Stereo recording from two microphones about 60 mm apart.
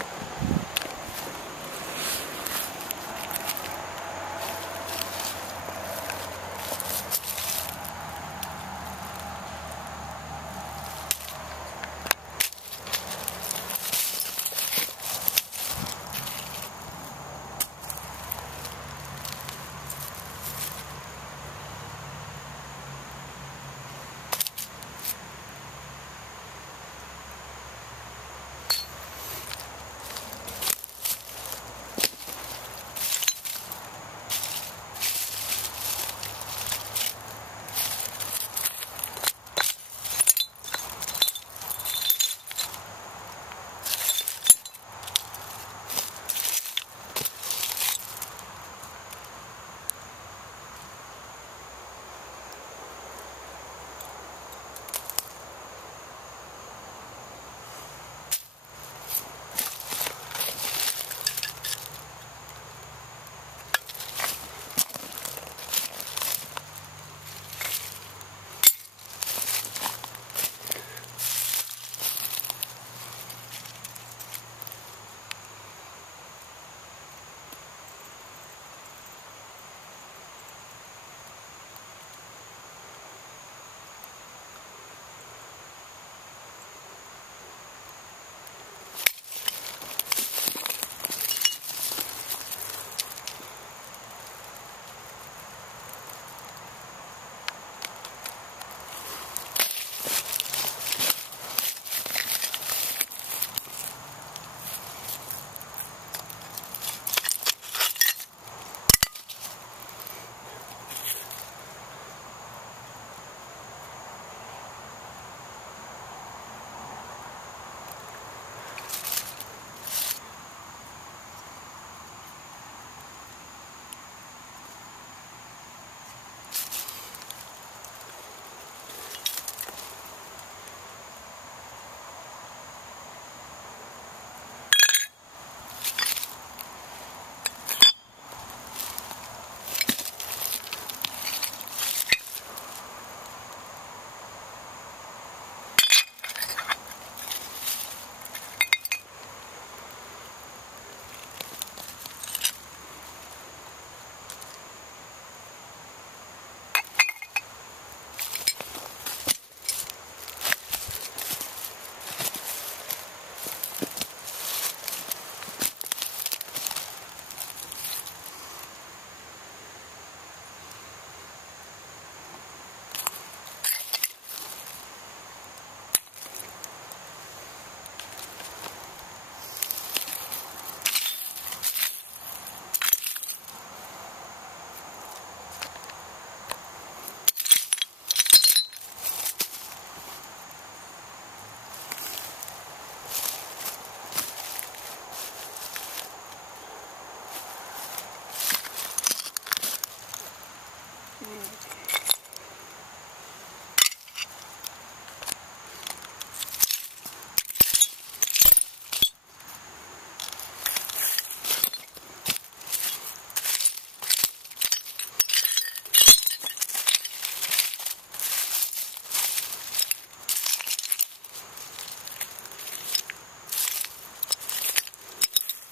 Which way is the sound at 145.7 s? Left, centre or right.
Centre.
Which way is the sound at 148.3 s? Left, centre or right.
Centre.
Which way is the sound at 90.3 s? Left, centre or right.
Left.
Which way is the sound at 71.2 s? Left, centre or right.
Centre.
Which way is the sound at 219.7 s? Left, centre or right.
Centre.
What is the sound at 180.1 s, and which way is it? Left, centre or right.
Walk, right.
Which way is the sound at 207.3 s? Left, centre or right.
Centre.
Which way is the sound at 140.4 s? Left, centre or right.
Centre.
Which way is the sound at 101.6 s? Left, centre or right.
Centre.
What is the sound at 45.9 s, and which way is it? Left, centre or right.
Walk, centre.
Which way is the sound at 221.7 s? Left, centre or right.
Left.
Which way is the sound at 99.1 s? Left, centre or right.
Left.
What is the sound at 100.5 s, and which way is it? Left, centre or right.
Walk, centre.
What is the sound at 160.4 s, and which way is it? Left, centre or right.
Horse, centre.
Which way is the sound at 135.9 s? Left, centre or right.
Centre.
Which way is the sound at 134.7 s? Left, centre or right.
Left.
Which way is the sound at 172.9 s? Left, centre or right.
Left.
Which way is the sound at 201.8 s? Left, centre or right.
Centre.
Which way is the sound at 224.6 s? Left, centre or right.
Left.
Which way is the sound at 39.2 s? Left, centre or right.
Centre.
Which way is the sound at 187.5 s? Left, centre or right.
Centre.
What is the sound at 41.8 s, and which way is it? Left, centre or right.
Keys jangling, centre.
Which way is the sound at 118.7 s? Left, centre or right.
Centre.